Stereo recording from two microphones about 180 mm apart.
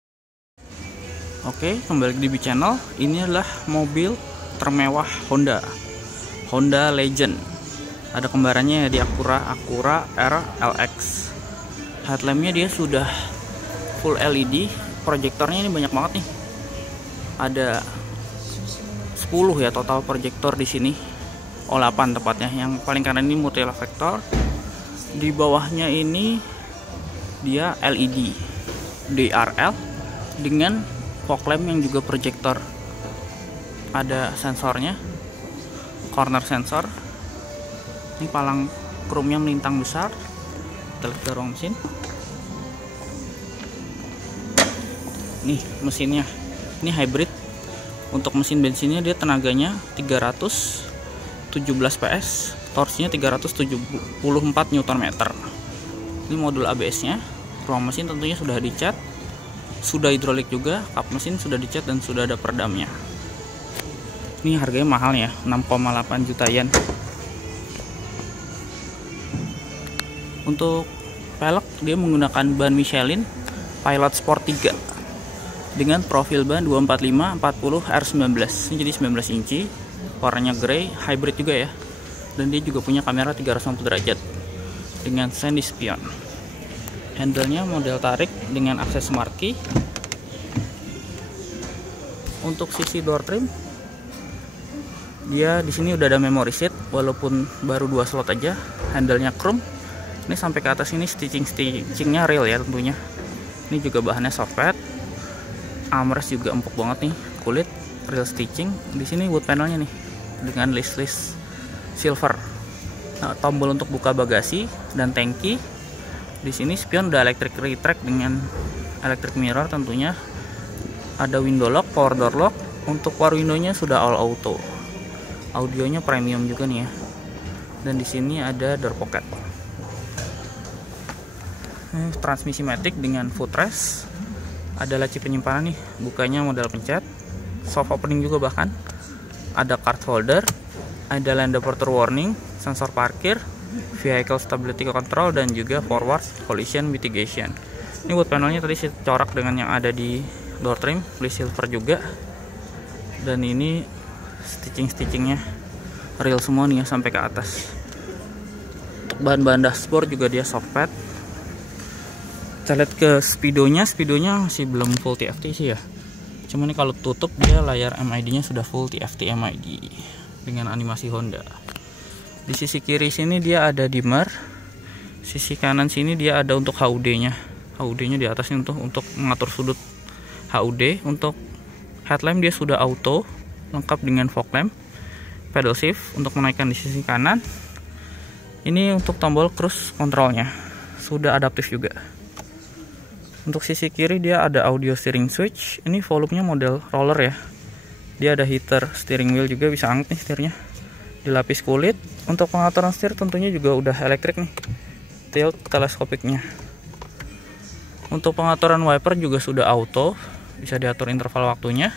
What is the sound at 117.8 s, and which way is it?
Speech, 5° right (ahead or behind).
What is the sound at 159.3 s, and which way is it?
Speech, 5° right (ahead or behind).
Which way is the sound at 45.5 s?
35° left (ahead or behind).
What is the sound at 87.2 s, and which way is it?
Speech, centre (ahead or behind).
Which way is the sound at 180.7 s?
10° right (ahead or behind).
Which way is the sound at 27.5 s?
10° right (ahead or behind).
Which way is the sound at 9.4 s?
Centre (ahead or behind).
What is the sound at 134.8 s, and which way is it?
Speech, 5° right (ahead or behind).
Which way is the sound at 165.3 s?
25° left (ahead or behind).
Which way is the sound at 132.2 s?
5° right (ahead or behind).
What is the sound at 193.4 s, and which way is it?
Speech, 15° right (ahead or behind).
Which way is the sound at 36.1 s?
5° right (ahead or behind).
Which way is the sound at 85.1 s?
5° right (ahead or behind).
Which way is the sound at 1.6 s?
5° right (ahead or behind).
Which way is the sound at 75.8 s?
5° right (ahead or behind).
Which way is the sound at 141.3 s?
10° right (ahead or behind).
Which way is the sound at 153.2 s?
5° right (ahead or behind).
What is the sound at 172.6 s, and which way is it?
Speech, 15° right (ahead or behind).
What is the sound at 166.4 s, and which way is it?
Speech, 5° right (ahead or behind).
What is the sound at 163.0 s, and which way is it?
Speech, 10° right (ahead or behind).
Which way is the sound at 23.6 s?
5° right (ahead or behind).